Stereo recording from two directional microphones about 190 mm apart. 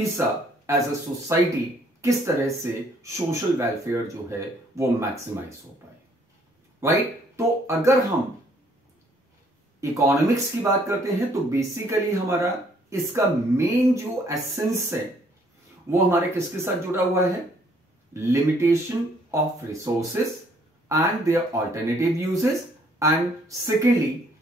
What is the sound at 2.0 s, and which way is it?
Speech, 15° right (ahead or behind).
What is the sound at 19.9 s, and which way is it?
Speech, 15° right (ahead or behind).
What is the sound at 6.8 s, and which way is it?
Speech, 15° right (ahead or behind).